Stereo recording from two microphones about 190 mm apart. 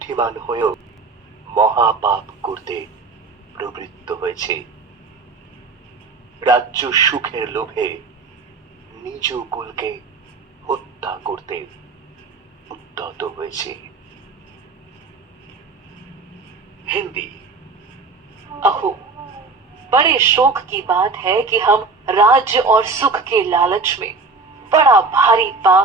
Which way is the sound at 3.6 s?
20° right (ahead or behind).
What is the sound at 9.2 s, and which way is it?
A man's voice, 20° right (ahead or behind).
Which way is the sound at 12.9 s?
15° right (ahead or behind).